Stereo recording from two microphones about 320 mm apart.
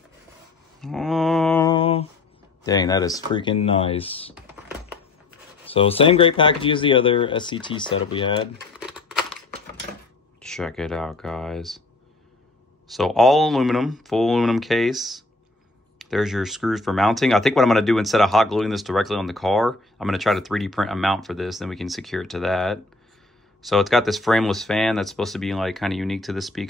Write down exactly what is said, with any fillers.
Oh, dang, that is freaking nice. So same great packaging as the other S C T setup we had. Check it out, guys. So all aluminum, full aluminum case. There's your screws for mounting. I think what I'm gonna do, instead of hot gluing this directly on the car, I'm gonna try to three D print a mount for this, then we can secure it to that. So it's got this frameless fan that's supposed to be like kind of unique to the speaker.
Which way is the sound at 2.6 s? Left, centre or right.
Centre.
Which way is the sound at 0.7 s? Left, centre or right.
Centre.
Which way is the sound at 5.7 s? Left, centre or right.
Centre.